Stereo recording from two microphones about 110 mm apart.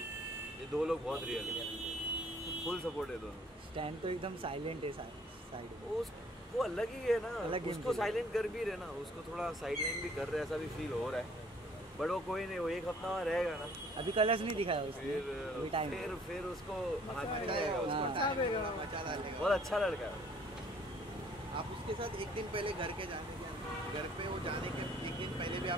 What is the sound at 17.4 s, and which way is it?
Speech, 50° right (ahead or behind).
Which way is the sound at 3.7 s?
55° right (ahead or behind).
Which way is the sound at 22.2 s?
55° right (ahead or behind).